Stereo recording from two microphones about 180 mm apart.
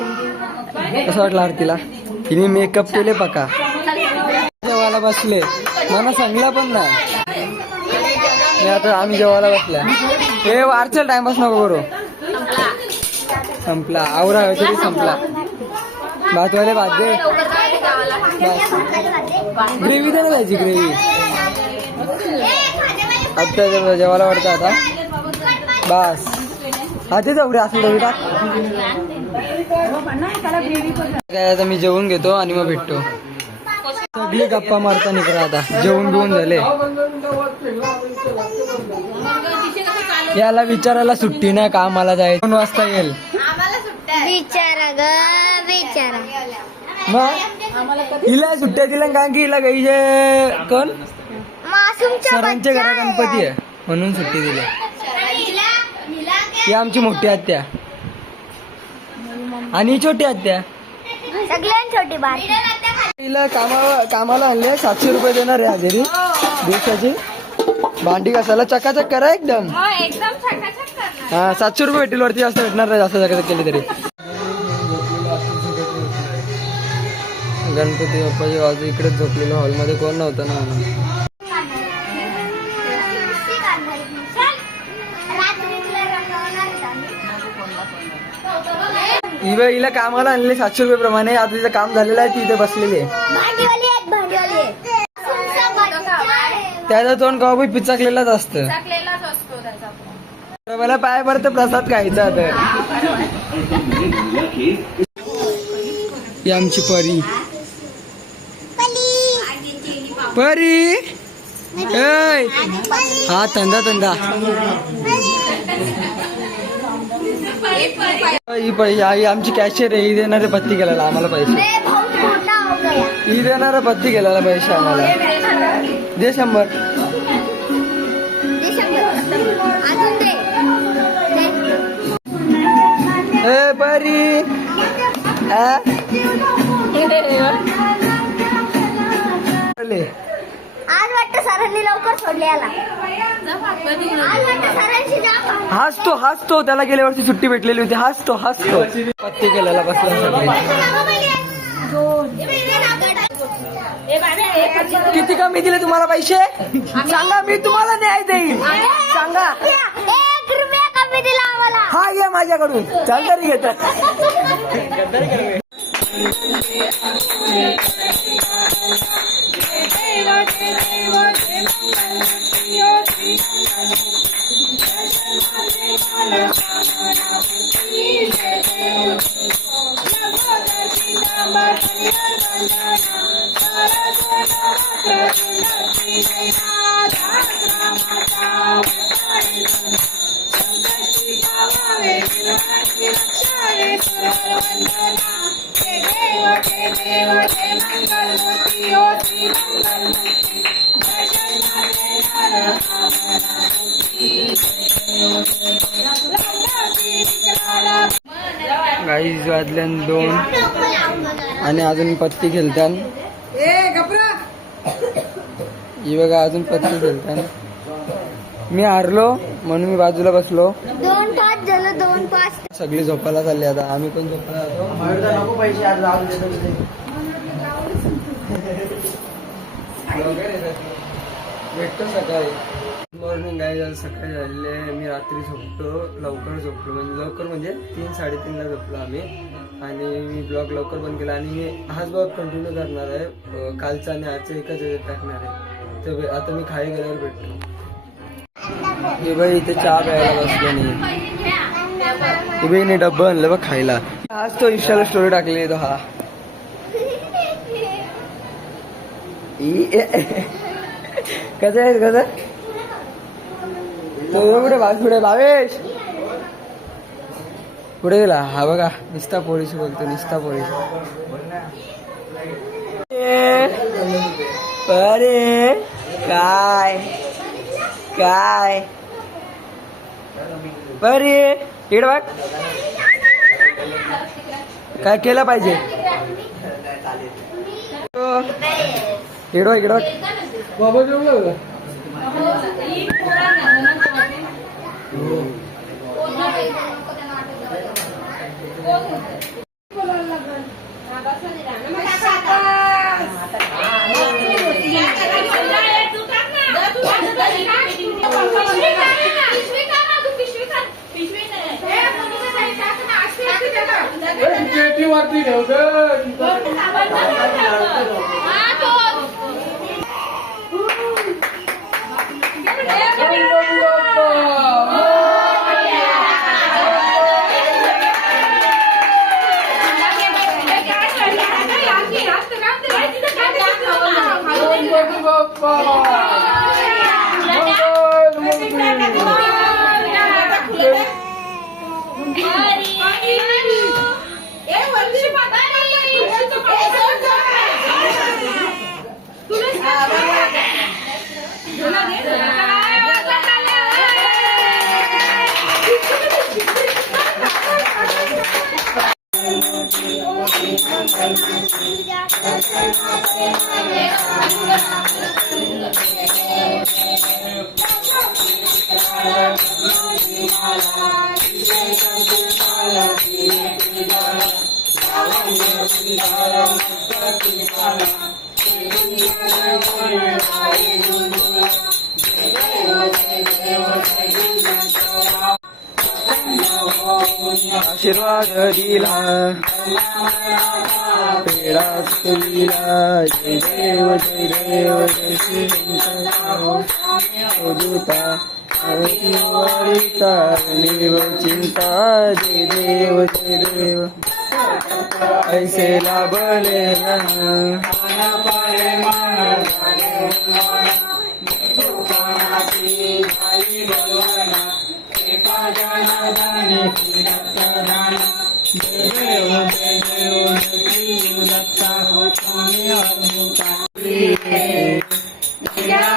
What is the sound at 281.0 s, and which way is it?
Speech, 10° left (ahead or behind).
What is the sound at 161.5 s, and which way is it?
Speech, 15° right (ahead or behind).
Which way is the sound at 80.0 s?
Centre (ahead or behind).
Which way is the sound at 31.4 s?
Centre (ahead or behind).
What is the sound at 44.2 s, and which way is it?
Child singing, 35° left (ahead or behind).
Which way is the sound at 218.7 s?
10° right (ahead or behind).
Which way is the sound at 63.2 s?
20° right (ahead or behind).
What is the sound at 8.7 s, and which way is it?
Speech, 10° left (ahead or behind).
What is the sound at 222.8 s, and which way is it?
A man's voice, centre (ahead or behind).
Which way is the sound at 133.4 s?
15° right (ahead or behind).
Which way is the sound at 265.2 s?
25° right (ahead or behind).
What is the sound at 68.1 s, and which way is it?
Speech, centre (ahead or behind).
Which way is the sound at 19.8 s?
30° right (ahead or behind).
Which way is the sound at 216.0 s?
Centre (ahead or behind).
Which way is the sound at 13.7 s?
10° left (ahead or behind).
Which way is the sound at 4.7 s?
25° right (ahead or behind).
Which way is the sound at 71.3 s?
Centre (ahead or behind).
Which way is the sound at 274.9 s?
10° left (ahead or behind).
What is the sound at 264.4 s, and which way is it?
Speech, 15° right (ahead or behind).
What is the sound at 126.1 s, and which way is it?
A man's voice, 5° left (ahead or behind).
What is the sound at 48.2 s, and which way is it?
A man's voice, 20° right (ahead or behind).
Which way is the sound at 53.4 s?
10° right (ahead or behind).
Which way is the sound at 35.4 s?
Centre (ahead or behind).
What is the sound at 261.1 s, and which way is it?
Speech, 10° left (ahead or behind).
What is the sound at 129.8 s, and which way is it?
Children playing, 50° right (ahead or behind).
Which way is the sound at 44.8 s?
55° left (ahead or behind).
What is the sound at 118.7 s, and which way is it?
A man's voice, centre (ahead or behind).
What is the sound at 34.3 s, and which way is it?
Speech, 20° right (ahead or behind).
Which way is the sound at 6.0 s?
25° right (ahead or behind).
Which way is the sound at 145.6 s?
10° left (ahead or behind).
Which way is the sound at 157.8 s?
5° right (ahead or behind).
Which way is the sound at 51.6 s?
15° left (ahead or behind).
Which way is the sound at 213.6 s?
55° right (ahead or behind).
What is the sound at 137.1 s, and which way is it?
A woman's voice, 25° left (ahead or behind).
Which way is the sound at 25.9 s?
10° left (ahead or behind).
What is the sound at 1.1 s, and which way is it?
Speech, 10° right (ahead or behind).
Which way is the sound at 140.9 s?
15° right (ahead or behind).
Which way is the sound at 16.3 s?
10° right (ahead or behind).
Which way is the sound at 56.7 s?
10° right (ahead or behind).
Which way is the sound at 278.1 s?
10° left (ahead or behind).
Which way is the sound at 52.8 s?
15° left (ahead or behind).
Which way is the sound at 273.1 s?
10° left (ahead or behind).